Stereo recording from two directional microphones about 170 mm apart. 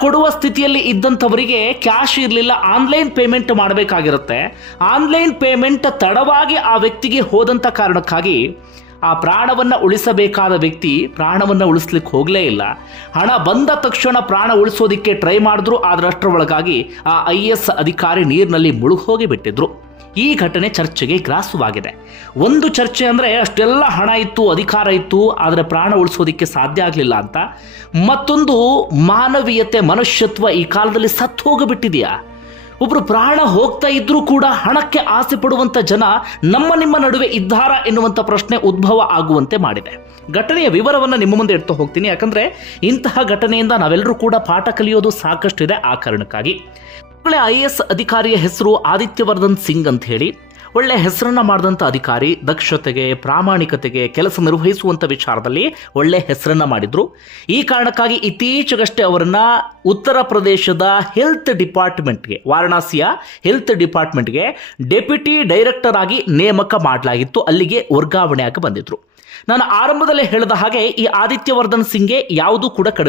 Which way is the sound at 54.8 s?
25° left (ahead or behind).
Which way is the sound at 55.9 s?
35° left (ahead or behind).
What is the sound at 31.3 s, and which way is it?
Speech, 40° left (ahead or behind).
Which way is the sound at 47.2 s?
20° left (ahead or behind).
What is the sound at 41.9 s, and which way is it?
Speech, 30° left (ahead or behind).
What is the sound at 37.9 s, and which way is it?
Speech, 25° left (ahead or behind).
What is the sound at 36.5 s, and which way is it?
Speech, 30° left (ahead or behind).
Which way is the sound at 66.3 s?
10° left (ahead or behind).